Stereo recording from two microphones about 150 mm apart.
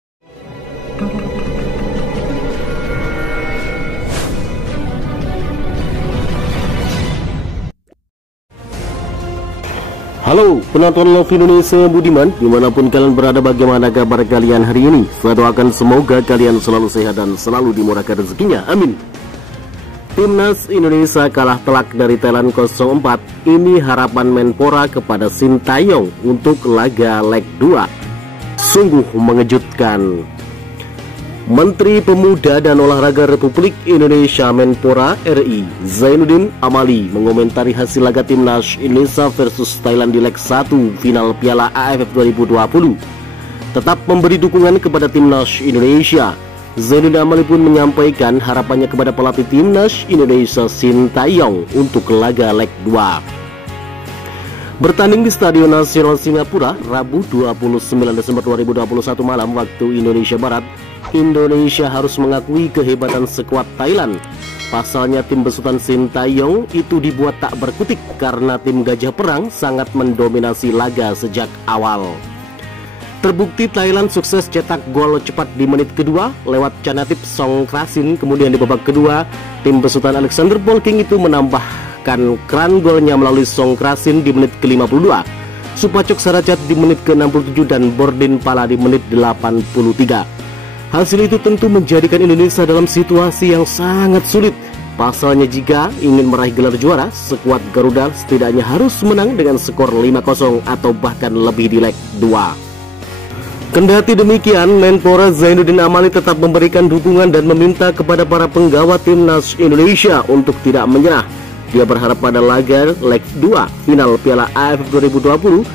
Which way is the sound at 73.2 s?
30° left (ahead or behind).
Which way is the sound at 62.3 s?
25° left (ahead or behind).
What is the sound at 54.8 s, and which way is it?
Speech, 25° left (ahead or behind).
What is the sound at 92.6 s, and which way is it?
A man's voice, 15° left (ahead or behind).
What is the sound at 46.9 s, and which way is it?
Speech, 25° left (ahead or behind).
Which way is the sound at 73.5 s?
15° left (ahead or behind).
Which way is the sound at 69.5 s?
25° left (ahead or behind).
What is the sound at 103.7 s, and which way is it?
A man's voice, 20° left (ahead or behind).